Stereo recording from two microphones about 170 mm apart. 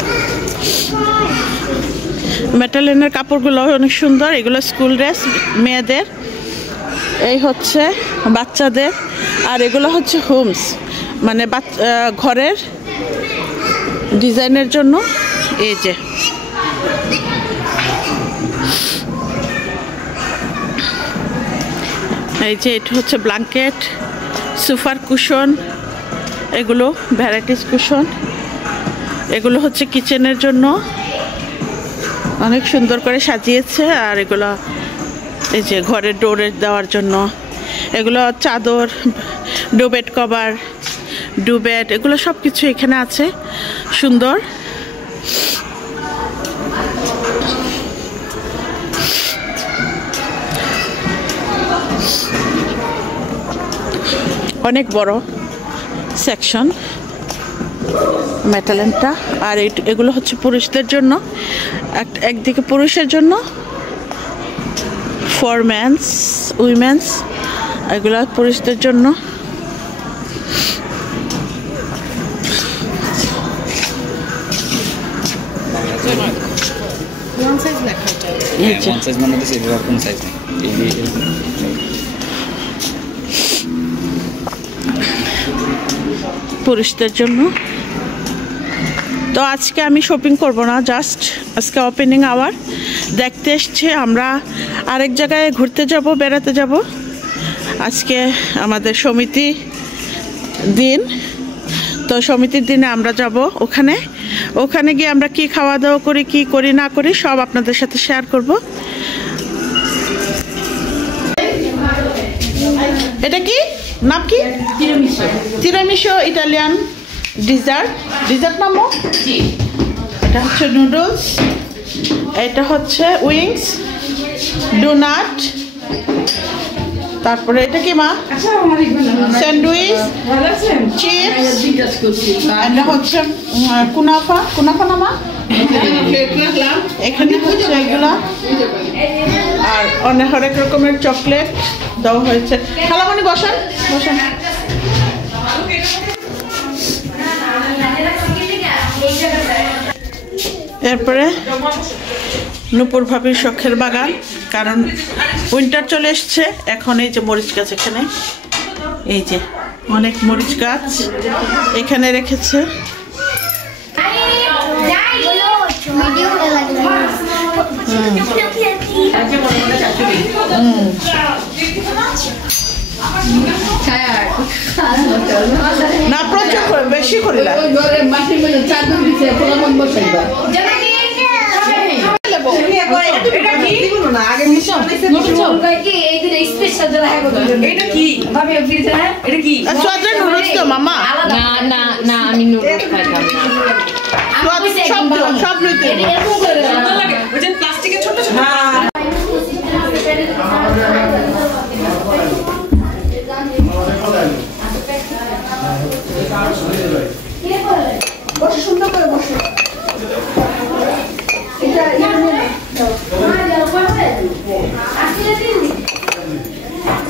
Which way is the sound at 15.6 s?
5° right (ahead or behind).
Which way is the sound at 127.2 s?
Centre (ahead or behind).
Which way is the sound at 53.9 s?
10° right (ahead or behind).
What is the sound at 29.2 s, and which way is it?
Speech, centre (ahead or behind).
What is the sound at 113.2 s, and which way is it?
A woman's voice, centre (ahead or behind).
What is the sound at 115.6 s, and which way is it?
A woman's voice, centre (ahead or behind).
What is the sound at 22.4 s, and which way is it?
Speech, centre (ahead or behind).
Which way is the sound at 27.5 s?
25° right (ahead or behind).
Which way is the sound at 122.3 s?
Centre (ahead or behind).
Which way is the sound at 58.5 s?
20° right (ahead or behind).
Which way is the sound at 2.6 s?
5° right (ahead or behind).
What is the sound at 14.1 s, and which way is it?
A woman's voice, 20° right (ahead or behind).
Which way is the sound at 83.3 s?
10° right (ahead or behind).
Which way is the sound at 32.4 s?
20° right (ahead or behind).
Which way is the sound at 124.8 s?
Centre (ahead or behind).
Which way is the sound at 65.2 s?
5° right (ahead or behind).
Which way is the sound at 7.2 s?
20° right (ahead or behind).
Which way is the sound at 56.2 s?
15° right (ahead or behind).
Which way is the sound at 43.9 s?
Centre (ahead or behind).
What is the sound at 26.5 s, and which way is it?
Speech, centre (ahead or behind).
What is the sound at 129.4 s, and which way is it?
A woman's voice, centre (ahead or behind).